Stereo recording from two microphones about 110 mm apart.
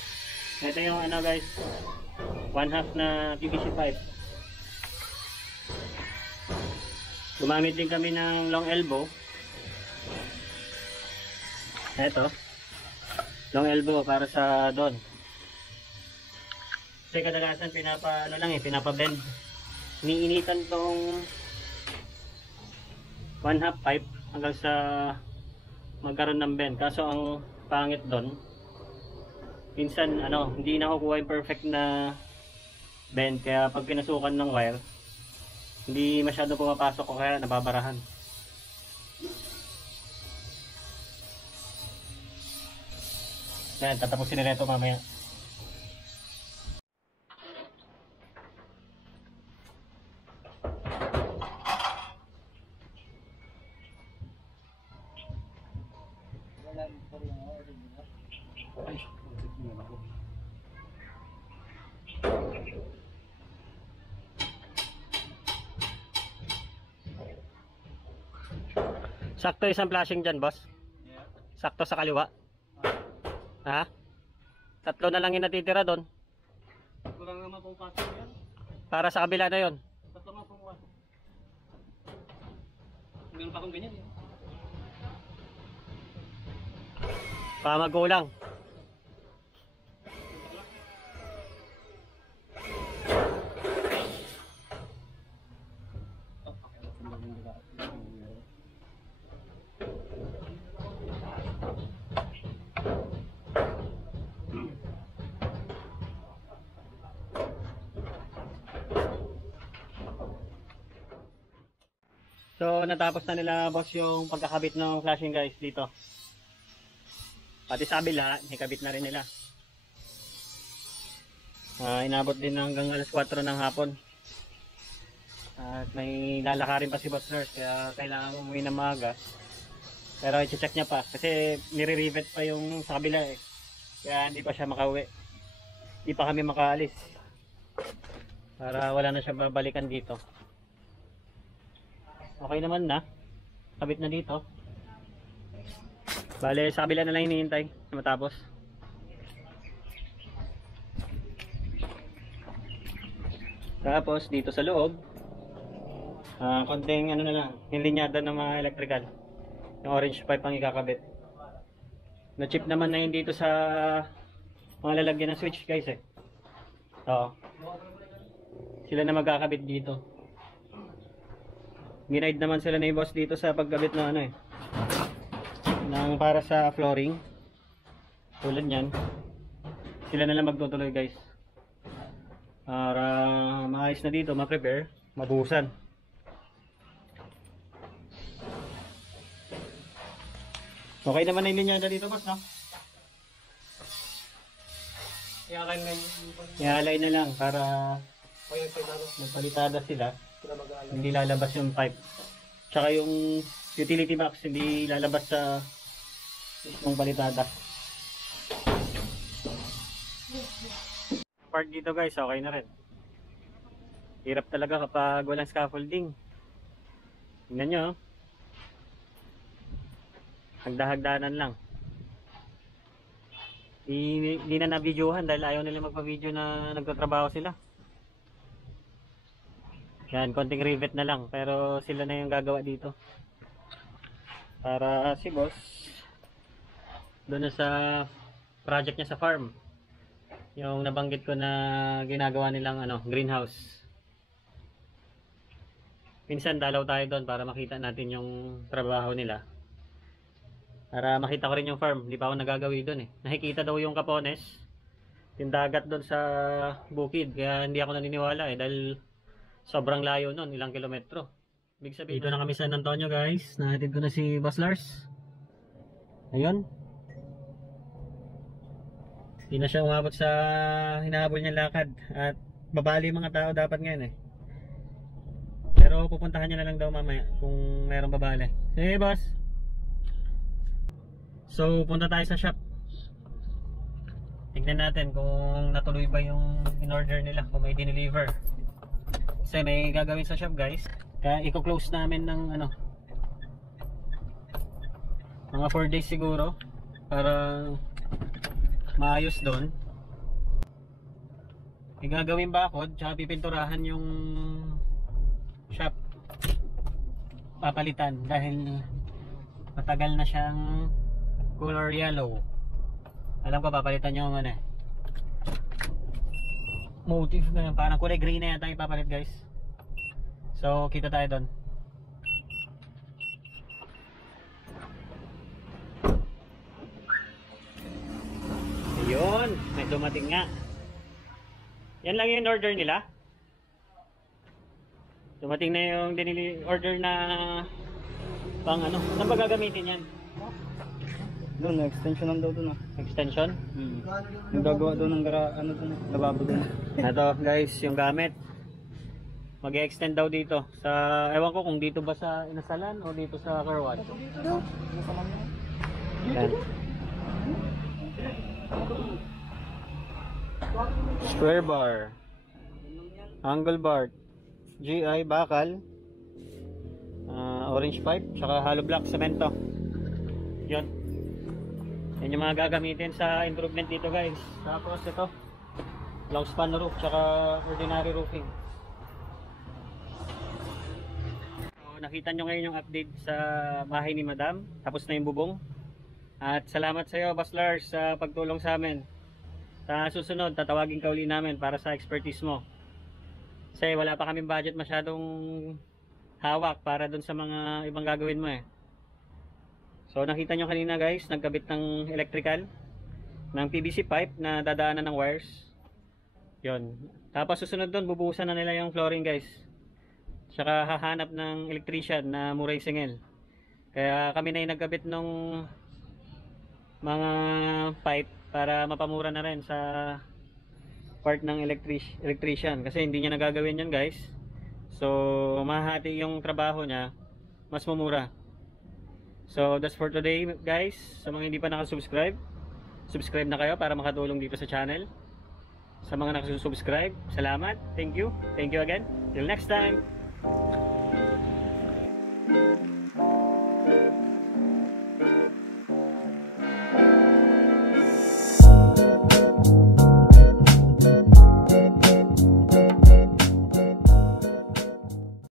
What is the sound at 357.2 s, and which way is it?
Vehicle, 25° right (ahead or behind).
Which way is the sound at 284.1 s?
Centre (ahead or behind).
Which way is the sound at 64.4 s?
25° right (ahead or behind).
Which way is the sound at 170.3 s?
20° left (ahead or behind).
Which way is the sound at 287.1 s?
15° right (ahead or behind).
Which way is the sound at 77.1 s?
Centre (ahead or behind).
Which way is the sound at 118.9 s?
15° left (ahead or behind).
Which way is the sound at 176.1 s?
Centre (ahead or behind).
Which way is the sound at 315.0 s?
25° right (ahead or behind).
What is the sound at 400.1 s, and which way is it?
Speech, centre (ahead or behind).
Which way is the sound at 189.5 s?
15° left (ahead or behind).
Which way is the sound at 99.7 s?
15° right (ahead or behind).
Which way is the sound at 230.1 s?
15° right (ahead or behind).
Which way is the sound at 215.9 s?
20° right (ahead or behind).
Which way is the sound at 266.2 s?
35° left (ahead or behind).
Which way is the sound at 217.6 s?
15° right (ahead or behind).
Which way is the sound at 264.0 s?
Centre (ahead or behind).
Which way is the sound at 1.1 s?
5° right (ahead or behind).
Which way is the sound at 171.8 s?
Centre (ahead or behind).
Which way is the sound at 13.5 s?
20° right (ahead or behind).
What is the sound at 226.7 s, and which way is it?
Speech, 20° right (ahead or behind).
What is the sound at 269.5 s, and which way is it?
Speech, 5° right (ahead or behind).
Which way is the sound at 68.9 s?
5° left (ahead or behind).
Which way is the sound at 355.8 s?
5° right (ahead or behind).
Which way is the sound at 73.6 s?
Centre (ahead or behind).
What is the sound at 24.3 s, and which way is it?
Speech, centre (ahead or behind).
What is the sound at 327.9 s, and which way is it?
Vehicle, 30° right (ahead or behind).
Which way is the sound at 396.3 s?
Centre (ahead or behind).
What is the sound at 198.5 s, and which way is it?
Speech, 25° left (ahead or behind).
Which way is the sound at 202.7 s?
Centre (ahead or behind).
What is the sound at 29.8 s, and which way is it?
Speech, centre (ahead or behind).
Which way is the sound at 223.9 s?
25° right (ahead or behind).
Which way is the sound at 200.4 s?
25° left (ahead or behind).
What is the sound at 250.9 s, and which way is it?
Speech, centre (ahead or behind).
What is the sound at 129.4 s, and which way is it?
Music, 15° left (ahead or behind).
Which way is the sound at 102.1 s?
Centre (ahead or behind).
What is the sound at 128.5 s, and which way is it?
Speech, 5° left (ahead or behind).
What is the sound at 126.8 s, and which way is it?
Speech, 15° right (ahead or behind).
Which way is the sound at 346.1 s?
25° right (ahead or behind).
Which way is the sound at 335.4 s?
Centre (ahead or behind).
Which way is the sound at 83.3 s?
Centre (ahead or behind).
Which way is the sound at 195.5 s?
5° left (ahead or behind).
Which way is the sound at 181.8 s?
20° left (ahead or behind).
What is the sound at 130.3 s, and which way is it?
Speech, centre (ahead or behind).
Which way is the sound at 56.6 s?
Centre (ahead or behind).